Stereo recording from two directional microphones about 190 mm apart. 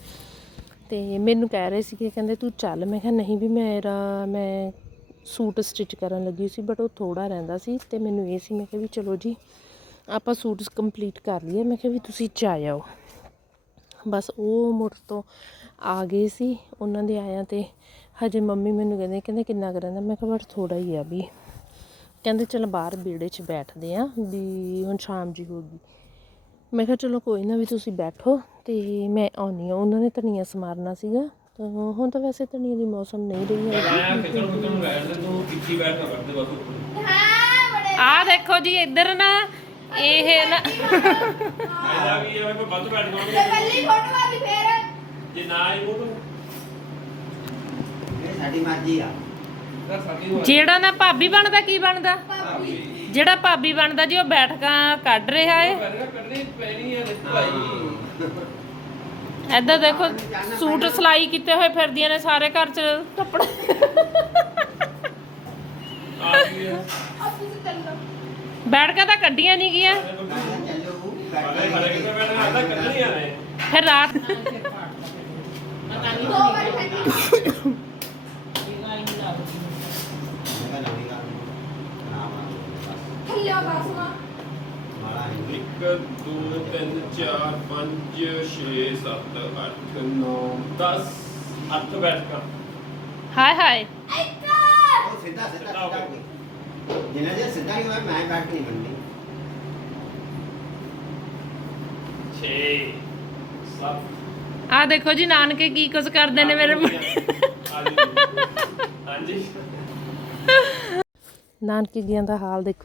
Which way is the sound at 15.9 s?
10° right (ahead or behind).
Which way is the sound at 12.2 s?
5° right (ahead or behind).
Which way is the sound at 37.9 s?
5° right (ahead or behind).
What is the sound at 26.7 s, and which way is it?
Speech, 5° left (ahead or behind).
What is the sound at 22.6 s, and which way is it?
Speech, centre (ahead or behind).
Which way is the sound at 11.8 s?
5° left (ahead or behind).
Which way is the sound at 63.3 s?
15° left (ahead or behind).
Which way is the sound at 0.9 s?
10° left (ahead or behind).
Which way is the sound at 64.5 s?
5° left (ahead or behind).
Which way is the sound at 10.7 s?
15° right (ahead or behind).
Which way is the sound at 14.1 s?
Centre (ahead or behind).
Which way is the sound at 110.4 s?
Centre (ahead or behind).